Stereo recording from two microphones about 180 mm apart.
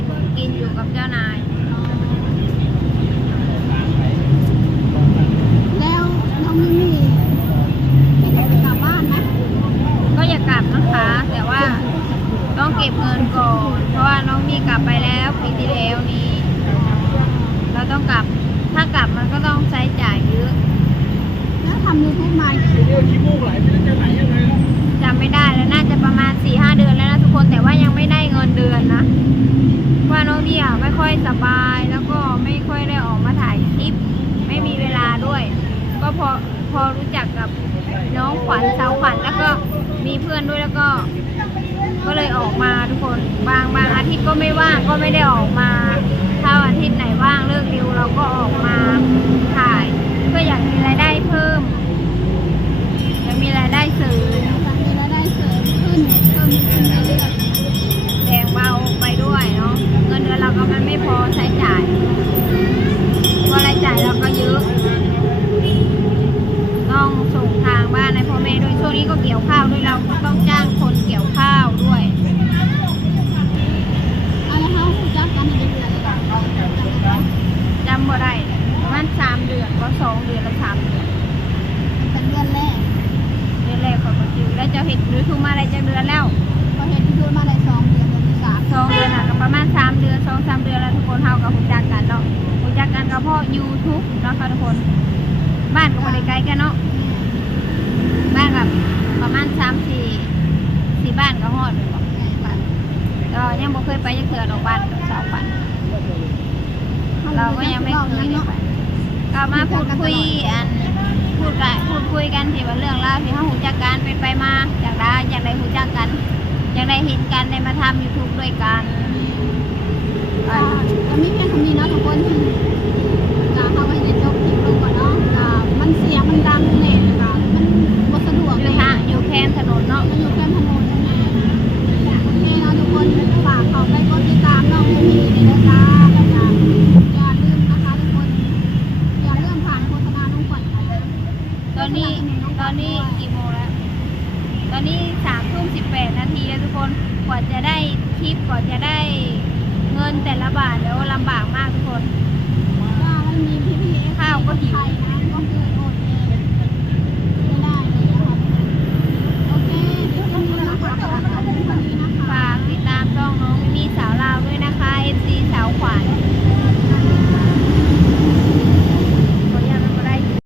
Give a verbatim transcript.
กินอยู่กับเจ้านายแล้วน้องมิมี่อยากจะกลับบ้านไหมก็อยากกลับนะคะแต่ว่าต้องเก็บเงินก่อนเพราะว่าน้องมีกลับไปแล้วปีที่แล้วนี้เราต้องกลับถ้ากลับมันก็ต้องใช้จ่ายเยอะแล้วทำยูทูบมาจำไม่ได้แล้วน่าจะประมาณสี่ห้าเดือนแล้วนะทุกคนแต่ว่ายังไม่ได้เงินเดือนนะว่าน้องเดียไม่ค่อยสบายแล้วก็ไม่ค่อยได้ออกมาถ่ายคลิปไม่มีเวลาด้วยก็พอพอรู้จักกับน้องขวัญสาวขวัญแล้วก็มีเพื่อนด้วยแล้วก็ก็เลยออกมาทุกคนบางบางอาทิตย์ก็ไม่ว่างก็ไม่ได้ออกมาถ้าอาทิตย์ไหนว่างเลิกเร็วเราก็ออกมาถ่ายเพื่ออยากมีรายได้เพิ่มอยากมีรายได้เสริมมีรายได้เสริมขึ้นเพิ่มขึ้นเรื่อยๆแบ่งเบาไปด้วยเนาะเงินเดือนเราก็มันไม่พอใช้จ่ายเพราะรายจ่ายเราก็เยอะต้องส่งทางบ้านในพ่อแม่ด้วยช่วงนี้ก็เกี่ยวข้าวด้วยเราก็ต้องจ้างคนเกี่ยวข้าวด้วยอะไรเขาจ้างกันในเดือนจำบ่ได้มันสามเดือนก็สองเดือนละสามเดือนเป็นเดือนแรกเดือนแรกเขาก็คิวแล้วจะเห็นยูทูบมาอะไรจะเดือนแล้วเขาเห็นยูทูบมาอะไรสองเดือนเดือนที่สามสองเดือนอ่ะก็ประมาณสามเดือนสองสามเดือนแล้วทุกคนเท่ากับหูจักกันเนาะหูจักกันก็เพราะยูทูบเนาะค่ะทุกคนบ้านก็ไม่ได้ไกลกันเนาะบ้านแบบประมาณสามสี่สี่บ้านก็ฮอดเลยบอกก็ยังบ่เคยไปยังเถื่อดอกบ้านกับสาวปันเราก็ยังไม่เคยได้ไปก็มาพูดคุยอันพูดกันพูดคุยกันที่ว่าเรื่องราวที่เขาหูจักกันเป็นไปมาอยากได้อยากได้หูจักกันอยากได้เห็นกันได้มาทำยูทูบด้วยกันจะไม่เพียงคำนี้เนาะทุกคนจะเข้าไปในจบคลิปลงก่อนเนาะมันเสียงมันดังแน่เลยค่ะมันบ่สะดวกเลยค่ะอยู่แคมถนนเนาะมันอยู่แคมถนนไงโอเคเนาะทุกคนฝากเขาไปกดติดตามน้องมิมี่ในรายการแล้วก็อย่าลืมนะคะทุกคนอย่าลืมผ่านโฆษณาน้องขวัญนะตอนนี้ตอนนี้กี่โมงแล้วตอนนี้สามทุ่มสิบแปดนาทีแล้วทุกคนกว่าจะได้คลิปกว่าจะได้เงินแต่ละบาทแล้วลำบากมากทุกคนมีพี่พี่ข้าวก็หิวนะก็คือโอดเองไม่ได้เลยนะคะโอเคเดี๋ยววันนี้เราฝากวันนี้นะคะฝากติดตามช่องน้องมิมี่สาวลาวด้วยนะคะ เอฟ ซี สาวขวัญ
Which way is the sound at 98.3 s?
5° right (ahead or behind).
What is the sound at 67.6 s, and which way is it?
Vehicle, 5° right (ahead or behind).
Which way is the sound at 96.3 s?
5° right (ahead or behind).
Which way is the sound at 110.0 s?
Centre (ahead or behind).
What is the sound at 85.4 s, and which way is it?
Vehicle, 5° right (ahead or behind).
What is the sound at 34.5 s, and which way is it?
Vehicle, 5° right (ahead or behind).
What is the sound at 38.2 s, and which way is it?
Speech, 5° right (ahead or behind).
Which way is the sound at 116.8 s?
5° right (ahead or behind).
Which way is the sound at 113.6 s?
5° right (ahead or behind).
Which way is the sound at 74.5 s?
25° left (ahead or behind).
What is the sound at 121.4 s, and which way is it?
Speech, 20° left (ahead or behind).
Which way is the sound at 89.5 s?
10° right (ahead or behind).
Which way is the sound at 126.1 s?
25° left (ahead or behind).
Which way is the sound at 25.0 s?
5° right (ahead or behind).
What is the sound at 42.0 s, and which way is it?
Speech, 5° right (ahead or behind).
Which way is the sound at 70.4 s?
5° right (ahead or behind).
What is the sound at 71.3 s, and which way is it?
Vehicle, 5° right (ahead or behind).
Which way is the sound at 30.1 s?
5° right (ahead or behind).